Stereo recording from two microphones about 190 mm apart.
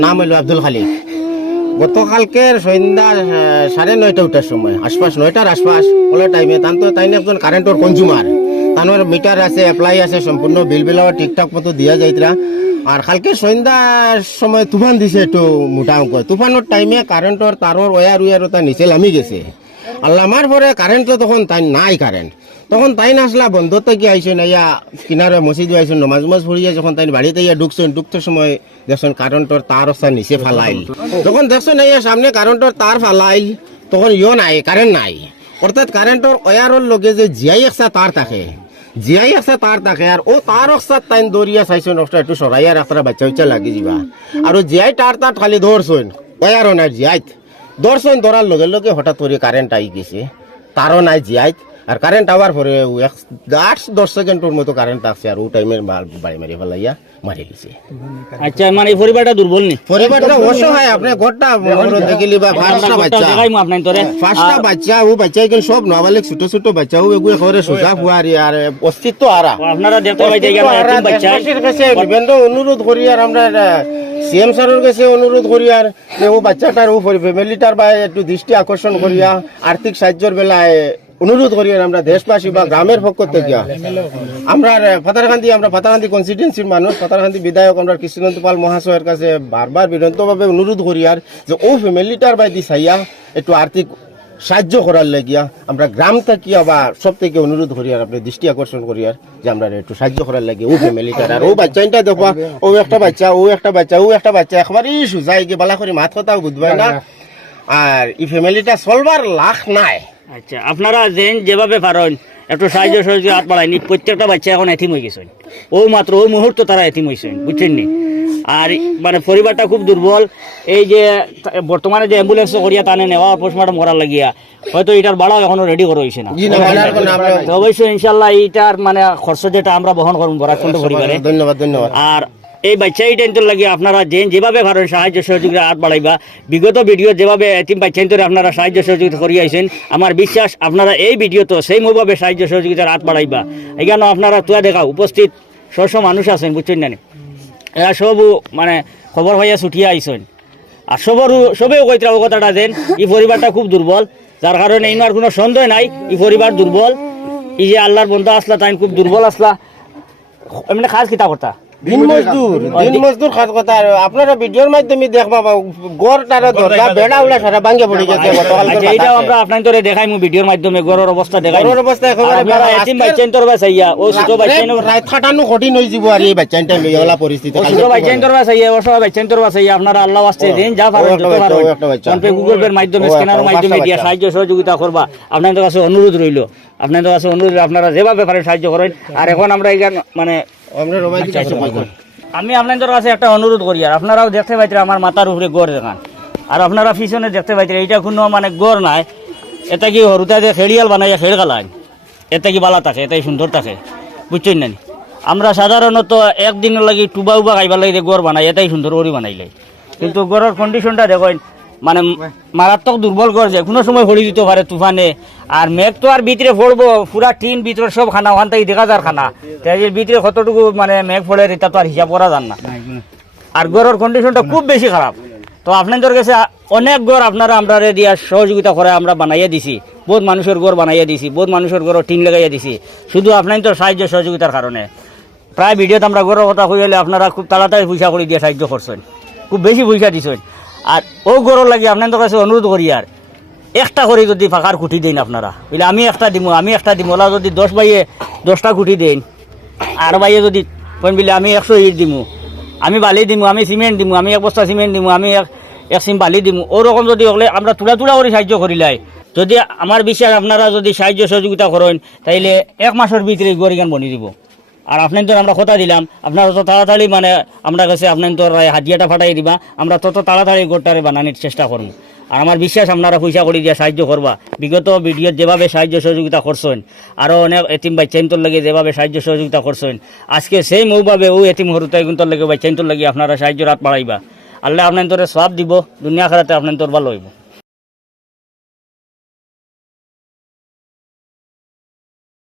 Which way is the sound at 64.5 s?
50° left (ahead or behind).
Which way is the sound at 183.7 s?
40° left (ahead or behind).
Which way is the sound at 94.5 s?
90° left.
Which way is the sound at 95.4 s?
90° left.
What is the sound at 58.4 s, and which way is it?
Speech, 45° left (ahead or behind).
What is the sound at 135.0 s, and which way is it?
A man's voice, 45° left (ahead or behind).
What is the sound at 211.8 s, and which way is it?
A man's voice, 25° left (ahead or behind).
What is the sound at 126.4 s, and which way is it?
A man's voice, 65° left (ahead or behind).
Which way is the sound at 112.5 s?
45° left (ahead or behind).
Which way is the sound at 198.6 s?
25° left (ahead or behind).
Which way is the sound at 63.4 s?
30° left (ahead or behind).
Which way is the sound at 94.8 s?
70° left (ahead or behind).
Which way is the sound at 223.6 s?
20° left (ahead or behind).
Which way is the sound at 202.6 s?
35° left (ahead or behind).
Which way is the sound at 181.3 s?
40° left (ahead or behind).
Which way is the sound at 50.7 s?
75° left (ahead or behind).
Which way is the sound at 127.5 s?
40° left (ahead or behind).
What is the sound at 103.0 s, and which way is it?
Speech, 45° left (ahead or behind).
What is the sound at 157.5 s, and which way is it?
A man's voice, 45° left (ahead or behind).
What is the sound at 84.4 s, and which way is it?
A man's voice, 60° left (ahead or behind).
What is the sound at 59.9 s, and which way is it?
A man's voice, 50° left (ahead or behind).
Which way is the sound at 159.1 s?
25° left (ahead or behind).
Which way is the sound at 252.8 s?
15° left (ahead or behind).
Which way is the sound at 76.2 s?
60° left (ahead or behind).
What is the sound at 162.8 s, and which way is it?
A man's voice, 30° left (ahead or behind).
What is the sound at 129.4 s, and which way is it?
A man's voice, 40° left (ahead or behind).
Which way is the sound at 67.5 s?
60° left (ahead or behind).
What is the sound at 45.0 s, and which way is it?
A man's voice, 70° left (ahead or behind).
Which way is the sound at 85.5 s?
90° left.